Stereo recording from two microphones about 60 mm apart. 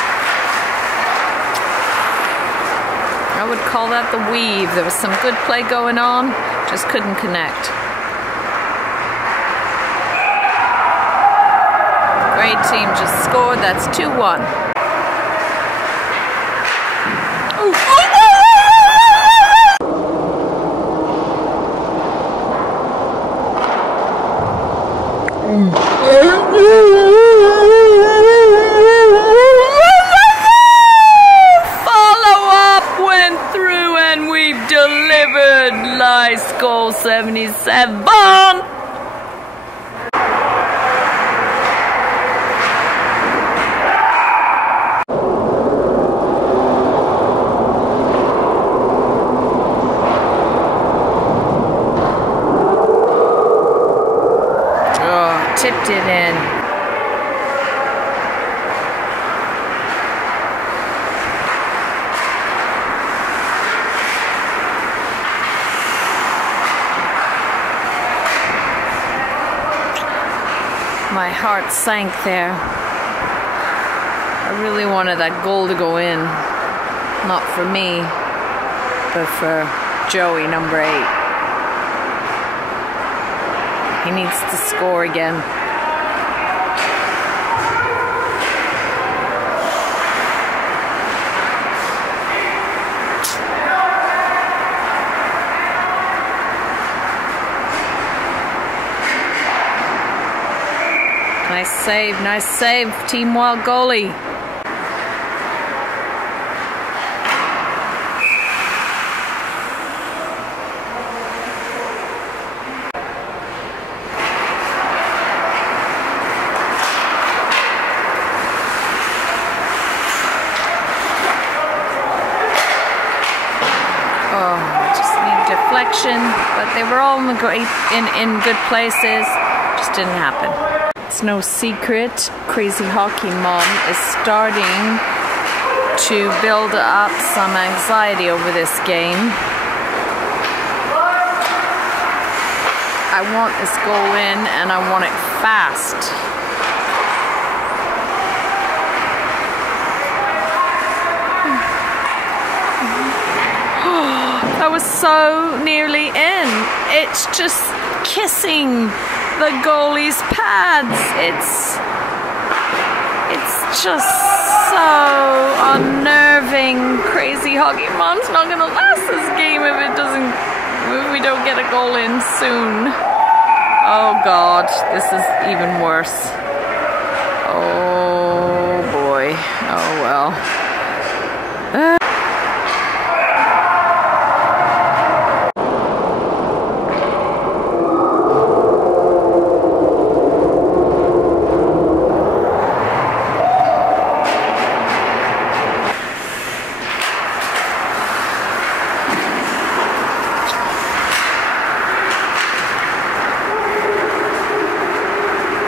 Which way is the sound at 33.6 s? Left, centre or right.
Right.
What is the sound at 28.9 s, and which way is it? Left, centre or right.
Mosquito, right.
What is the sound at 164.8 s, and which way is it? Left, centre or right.
Speech, right.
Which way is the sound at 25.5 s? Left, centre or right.
Right.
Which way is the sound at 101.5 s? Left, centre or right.
Centre.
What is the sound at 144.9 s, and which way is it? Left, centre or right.
A woman's voice, centre.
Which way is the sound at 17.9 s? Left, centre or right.
Centre.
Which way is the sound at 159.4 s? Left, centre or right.
Centre.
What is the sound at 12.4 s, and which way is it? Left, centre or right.
Speech, centre.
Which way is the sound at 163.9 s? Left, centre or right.
Centre.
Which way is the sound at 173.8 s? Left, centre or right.
Centre.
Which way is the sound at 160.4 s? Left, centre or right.
Centre.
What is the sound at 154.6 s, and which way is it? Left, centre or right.
A woman's voice, centre.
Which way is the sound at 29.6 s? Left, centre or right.
Centre.